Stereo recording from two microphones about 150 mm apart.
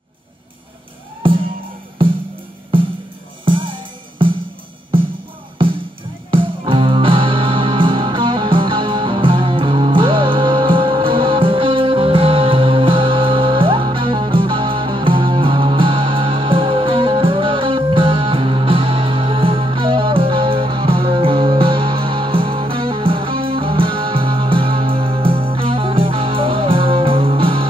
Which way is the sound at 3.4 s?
35° right (ahead or behind).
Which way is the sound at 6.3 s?
35° right (ahead or behind).